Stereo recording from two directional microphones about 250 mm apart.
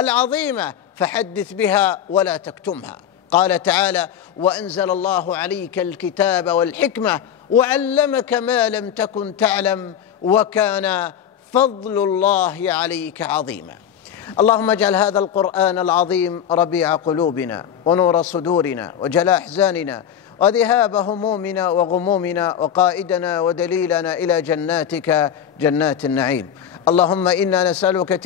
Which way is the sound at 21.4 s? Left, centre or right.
Centre.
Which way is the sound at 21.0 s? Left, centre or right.
Left.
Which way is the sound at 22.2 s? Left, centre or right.
Centre.